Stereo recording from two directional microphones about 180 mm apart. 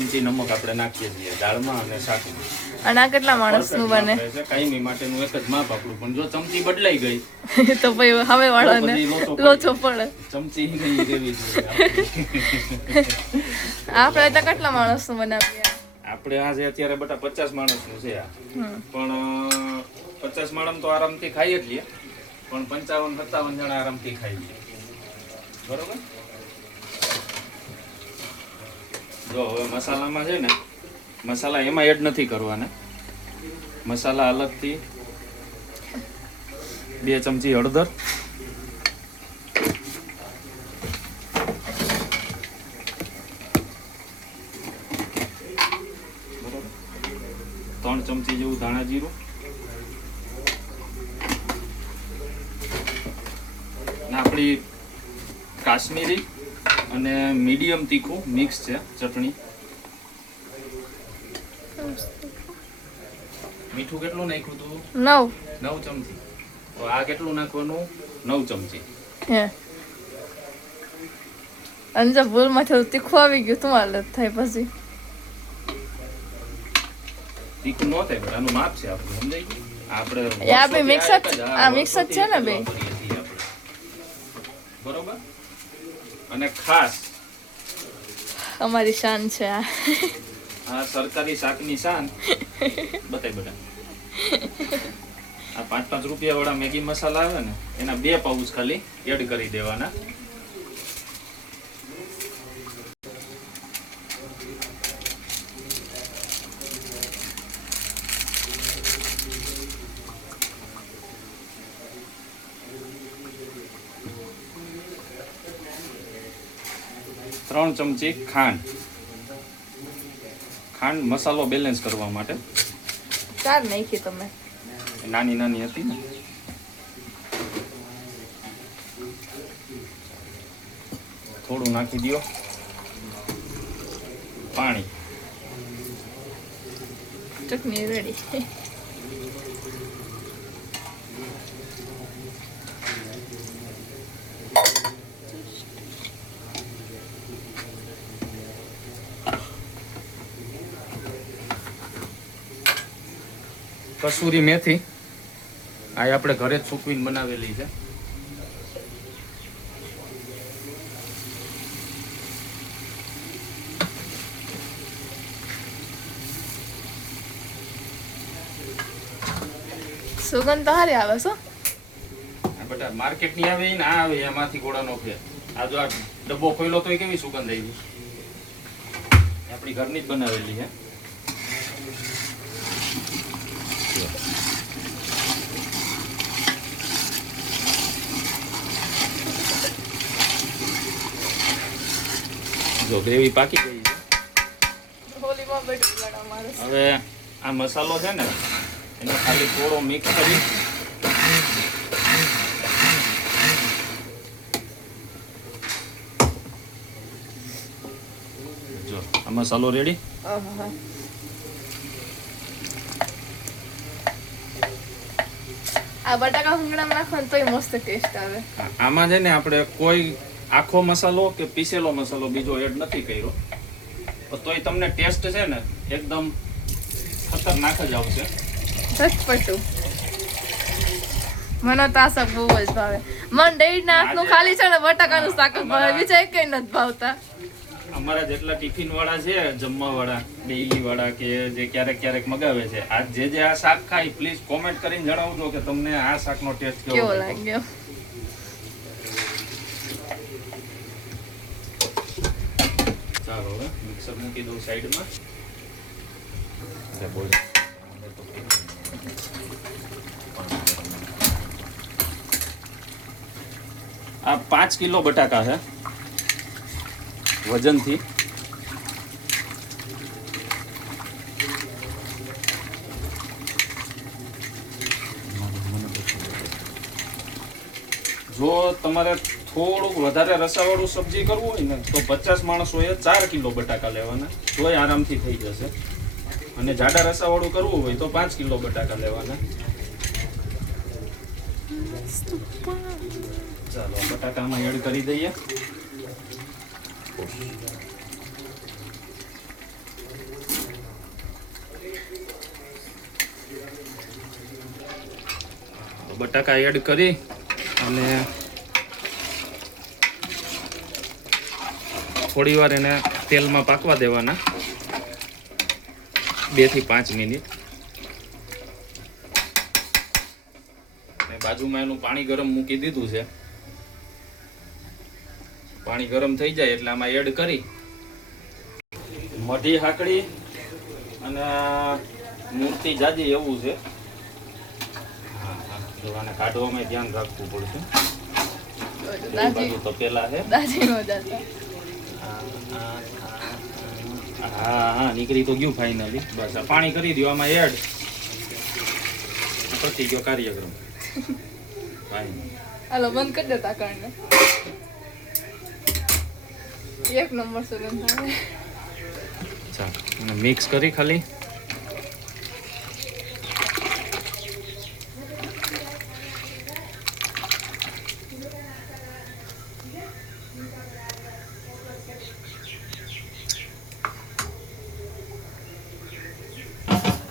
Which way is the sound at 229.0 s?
20° left (ahead or behind).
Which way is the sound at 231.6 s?
15° left (ahead or behind).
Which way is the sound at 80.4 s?
10° left (ahead or behind).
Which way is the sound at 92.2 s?
Centre (ahead or behind).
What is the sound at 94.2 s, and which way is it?
Wheeze, 5° left (ahead or behind).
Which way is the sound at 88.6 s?
Centre (ahead or behind).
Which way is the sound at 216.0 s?
5° right (ahead or behind).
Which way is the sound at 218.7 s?
55° right (ahead or behind).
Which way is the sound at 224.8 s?
5° left (ahead or behind).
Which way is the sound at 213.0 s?
15° left (ahead or behind).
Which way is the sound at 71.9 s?
15° left (ahead or behind).